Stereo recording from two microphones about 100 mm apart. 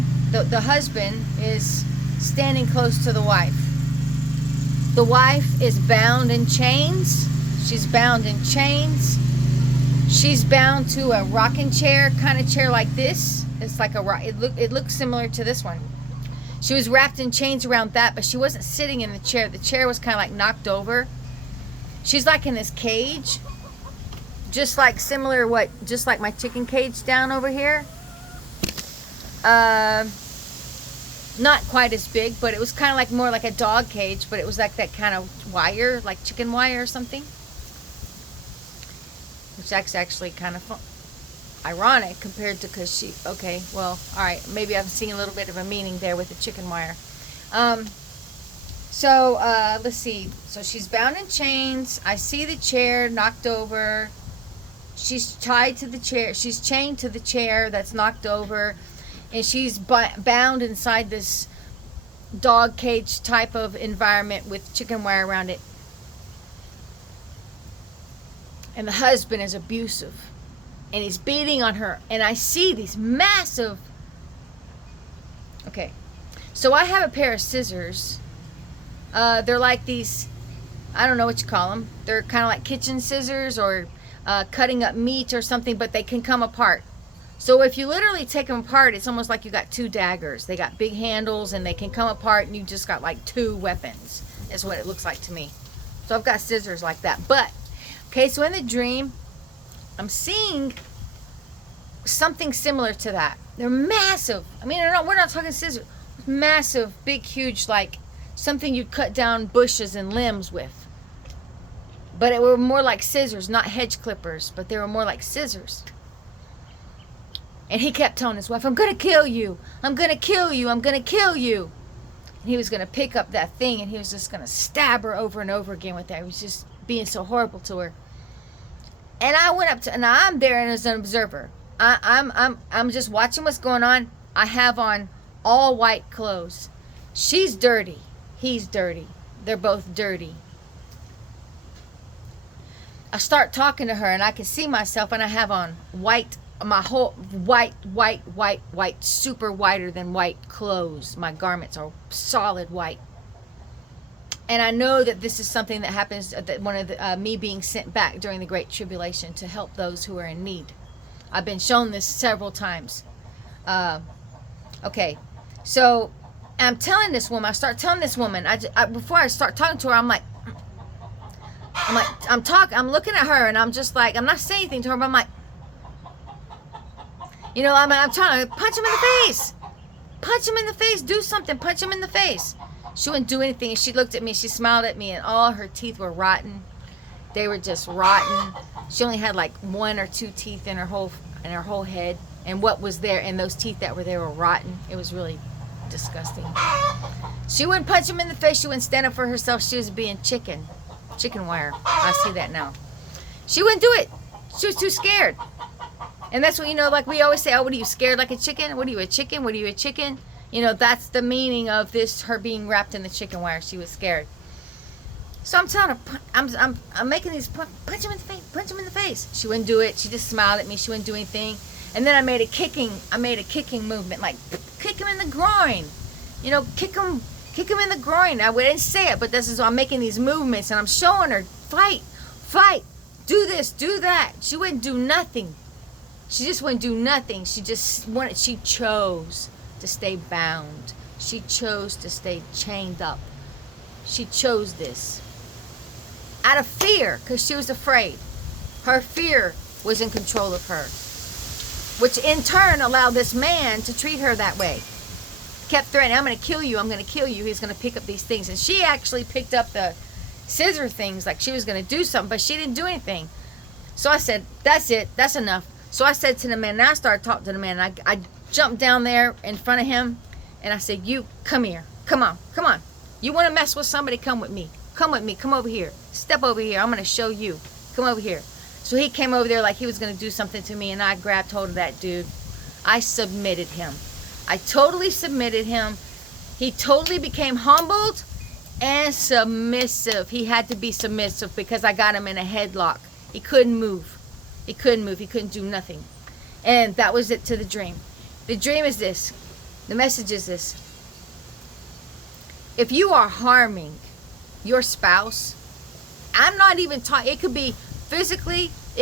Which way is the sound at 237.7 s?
20° right (ahead or behind).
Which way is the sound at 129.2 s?
20° right (ahead or behind).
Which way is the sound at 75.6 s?
20° right (ahead or behind).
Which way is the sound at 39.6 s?
20° right (ahead or behind).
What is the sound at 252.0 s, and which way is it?
Speech, 20° right (ahead or behind).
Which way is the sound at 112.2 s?
15° right (ahead or behind).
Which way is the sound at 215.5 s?
25° right (ahead or behind).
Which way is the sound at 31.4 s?
20° right (ahead or behind).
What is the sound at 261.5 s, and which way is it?
A woman's voice, 15° right (ahead or behind).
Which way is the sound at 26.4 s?
20° left (ahead or behind).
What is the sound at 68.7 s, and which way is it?
A woman's voice, 20° right (ahead or behind).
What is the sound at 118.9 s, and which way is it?
Speech, 20° right (ahead or behind).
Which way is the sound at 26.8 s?
10° left (ahead or behind).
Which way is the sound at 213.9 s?
20° right (ahead or behind).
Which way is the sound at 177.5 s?
15° right (ahead or behind).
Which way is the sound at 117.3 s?
20° right (ahead or behind).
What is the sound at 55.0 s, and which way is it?
A woman's voice, 25° right (ahead or behind).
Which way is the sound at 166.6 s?
20° right (ahead or behind).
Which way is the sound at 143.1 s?
15° right (ahead or behind).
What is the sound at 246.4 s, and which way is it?
Speech, 20° right (ahead or behind).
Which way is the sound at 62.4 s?
15° right (ahead or behind).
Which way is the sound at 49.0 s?
30° right (ahead or behind).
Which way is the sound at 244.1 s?
20° right (ahead or behind).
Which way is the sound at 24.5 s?
15° right (ahead or behind).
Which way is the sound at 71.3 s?
20° right (ahead or behind).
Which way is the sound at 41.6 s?
25° right (ahead or behind).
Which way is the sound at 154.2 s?
15° right (ahead or behind).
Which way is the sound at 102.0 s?
25° right (ahead or behind).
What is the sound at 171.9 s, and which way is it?
Speech, 15° right (ahead or behind).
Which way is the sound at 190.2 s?
20° right (ahead or behind).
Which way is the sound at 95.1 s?
25° right (ahead or behind).